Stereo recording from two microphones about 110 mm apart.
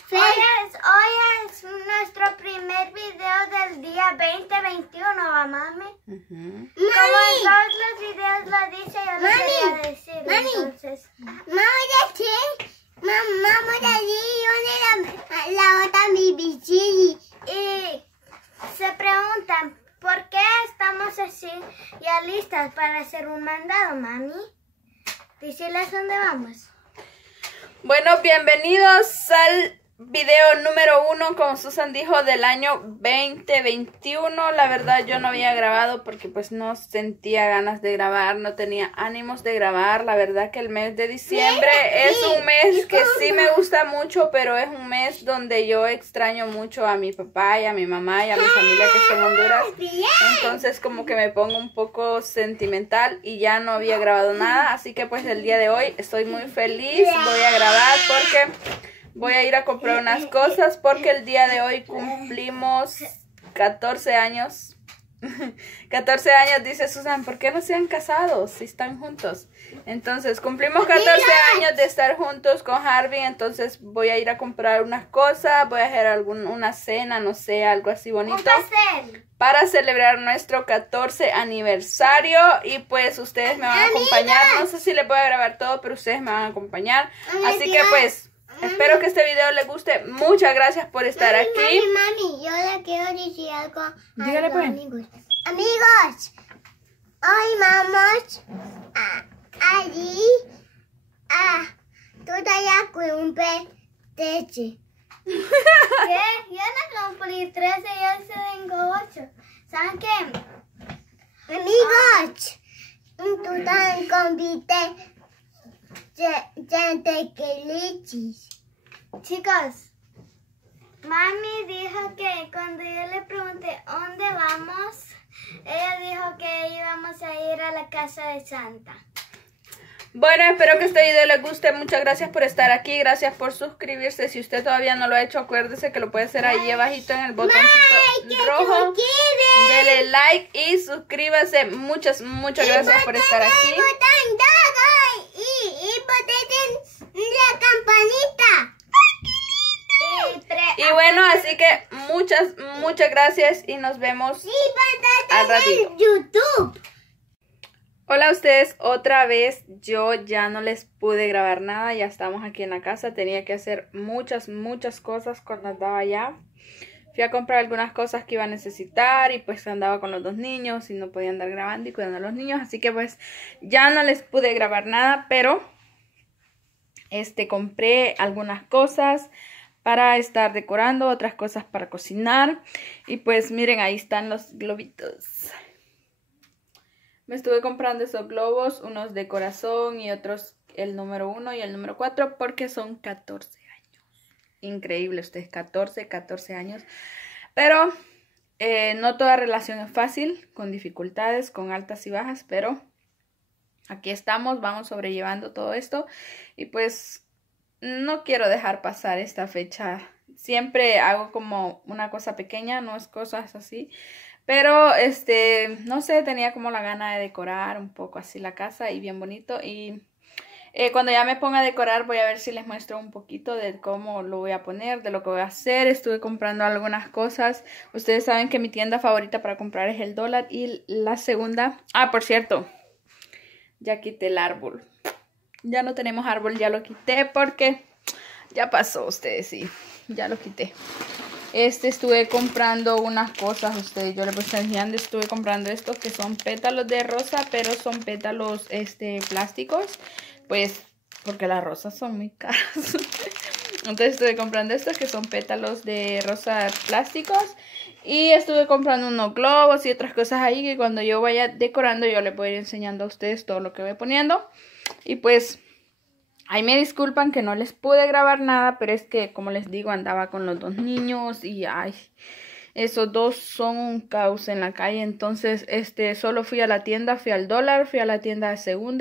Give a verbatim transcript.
Hoy es, hoy es nuestro primer video del día veinte veintiuno, ¿va, mami? Uh-huh. Como en todos los videos lo dice, yo lo quería decir. Mami, entonces. Vamos a decir, vamos a decir la, la otra B B C. Y se preguntan, ¿por qué estamos así ya listas para hacer un mandado, mami? Decirles dónde vamos. Bueno, bienvenidos al video número uno, como Susan dijo, del año veinte veintiuno. La verdad yo no había grabado porque pues no sentía ganas de grabar, no tenía ánimos de grabar. La verdad que el mes de diciembre es un mes que sí me gusta mucho, pero es un mes donde yo extraño mucho a mi papá y a mi mamá y a mi familia que está en Honduras. Entonces como que me pongo un poco sentimental y ya no había grabado nada. Así que pues el día de hoy estoy muy feliz, voy a grabar porque voy a ir a comprar unas cosas porque el día de hoy cumplimos catorce años. catorce años, dice Susan, ¿por qué no se han casado si están juntos? Entonces, cumplimos catorce años de estar juntos con Harvey. Entonces, voy a ir a comprar unas cosas. Voy a hacer algún, una cena, no sé, algo así bonito. Para celebrar nuestro catorce aniversario. Y pues, ustedes me van a acompañar. No sé si les voy a grabar todo, pero ustedes me van a acompañar. Así que pues, espero que este video les guste. Muchas gracias por estar mami, aquí. Mami, mami, yo le quiero decir algo. Dígale, algo, pues. Amigos. Amigos, hoy vamos a, allí a todavía cumple trece. ¿Qué? Yo no cumplí trece, yo tengo ocho. ¿Saben qué? Amigos, ah. tú también cumpliste Chicos, mami dijo que cuando yo le pregunté ¿dónde vamos? Ella dijo que íbamos a ir a la casa de Santa. Bueno, espero que este video les guste. Muchas gracias por estar aquí. Gracias por suscribirse. Si usted todavía no lo ha hecho, acuérdese que lo puede hacer ahí abajito en el botoncito rojo. Dele like y suscríbase. Muchas, muchas gracias por estar aquí. Y, y la campanita. Y bueno, así que muchas, muchas gracias y nos vemos al ratito. YouTube. Hola a ustedes, otra vez yo ya no les pude grabar nada, ya estamos aquí en la casa, tenía que hacer muchas, muchas cosas cuando andaba allá. Fui a comprar algunas cosas que iba a necesitar y pues andaba con los dos niños y no podía andar grabando y cuidando a los niños, así que pues ya no les pude grabar nada, pero este compré algunas cosas para estar decorando, otras cosas para cocinar y pues miren, ahí están los globitos. Me estuve comprando esos globos, unos de corazón y otros el número uno y el número cuatro porque son catorce años. Increíble, ustedes catorce, catorce años. Pero eh, no toda relación es fácil, con dificultades, con altas y bajas, pero aquí estamos, vamos sobrellevando todo esto. Y pues no quiero dejar pasar esta fecha. Siempre hago como una cosa pequeña, no es cosas así. Pero, este, no sé, tenía como la gana de decorar un poco así la casa y bien bonito. Y eh, cuando ya me ponga a decorar voy a ver si les muestro un poquito de cómo lo voy a poner, de lo que voy a hacer. Estuve comprando algunas cosas. Ustedes saben que mi tienda favorita para comprar es el dólar. Y la segunda... Ah, por cierto, ya quité el árbol. Ya no tenemos árbol, ya lo quité porque ya pasó, ustedes, sí, ya lo quité. Este, estuve comprando unas cosas, ustedes, yo les voy a estar enseñando, estuve comprando estos que son pétalos de rosa, pero son pétalos, este, plásticos, pues, porque las rosas son muy caras. Entonces estuve comprando estos que son pétalos de rosa plásticos, y estuve comprando unos globos y otras cosas ahí, que cuando yo vaya decorando, yo les voy a ir enseñando a ustedes todo lo que voy poniendo, y pues... Ahí me disculpan que no les pude grabar nada, pero es que, como les digo, andaba con los dos niños y ay, esos dos son un caos en la calle. Entonces, este, solo fui a la tienda, fui al dólar, fui a la tienda de segunda.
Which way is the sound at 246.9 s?
5° right (ahead or behind).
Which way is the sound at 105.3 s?
15° right (ahead or behind).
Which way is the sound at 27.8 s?
10° left (ahead or behind).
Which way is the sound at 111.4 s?
35° left (ahead or behind).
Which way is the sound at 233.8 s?
20° right (ahead or behind).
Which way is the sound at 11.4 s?
30° left (ahead or behind).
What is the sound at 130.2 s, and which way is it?
Speech, 10° left (ahead or behind).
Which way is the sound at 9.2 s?
40° left (ahead or behind).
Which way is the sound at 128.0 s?
35° left (ahead or behind).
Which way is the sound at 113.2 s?
30° left (ahead or behind).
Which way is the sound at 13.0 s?
30° left (ahead or behind).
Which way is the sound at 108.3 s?
30° left (ahead or behind).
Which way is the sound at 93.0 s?
40° left (ahead or behind).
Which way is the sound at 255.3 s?
15° left (ahead or behind).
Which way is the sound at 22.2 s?
25° left (ahead or behind).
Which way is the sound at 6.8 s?
50° left (ahead or behind).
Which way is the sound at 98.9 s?
35° left (ahead or behind).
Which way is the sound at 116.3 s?
30° left (ahead or behind).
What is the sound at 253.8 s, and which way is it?
Speech, 10° left (ahead or behind).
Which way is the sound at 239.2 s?
30° left (ahead or behind).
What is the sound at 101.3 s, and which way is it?
Child singing, 40° left (ahead or behind).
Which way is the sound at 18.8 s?
30° left (ahead or behind).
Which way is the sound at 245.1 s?
5° right (ahead or behind).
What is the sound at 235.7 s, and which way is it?
Speech, centre (ahead or behind).